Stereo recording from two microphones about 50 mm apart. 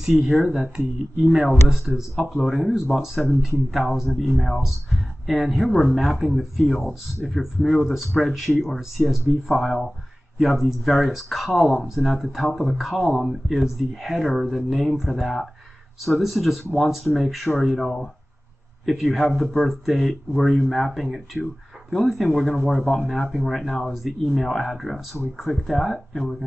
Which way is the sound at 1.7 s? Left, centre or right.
Centre.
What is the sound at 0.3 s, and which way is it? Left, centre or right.
Speech, centre.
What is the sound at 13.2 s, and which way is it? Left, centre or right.
Speech, centre.